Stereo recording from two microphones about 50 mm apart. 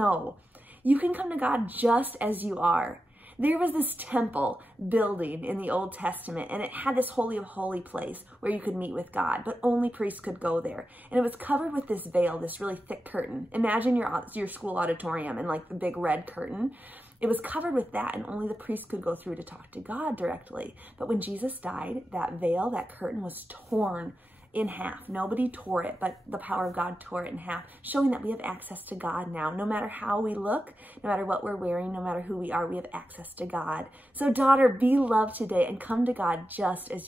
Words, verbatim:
No, you can come to God just as you are. There was this temple building in the Old Testament, and it had this holy of holy place where you could meet with God, but only priests could go there. And it was covered with this veil, this really thick curtain. Imagine your, your school auditorium and like the big red curtain. It was covered with that, and only the priest could go through to talk to God directly. But when Jesus died, that veil, that curtain was torn in half. Nobody tore it, but the power of God tore it in half, showing that we have access to God now. No matter how we look, no matter what we're wearing, no matter who we are, we have access to God. So daughter, be loved today and come to God just as you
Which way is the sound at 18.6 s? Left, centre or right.
Right.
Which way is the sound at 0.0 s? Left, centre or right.
Right.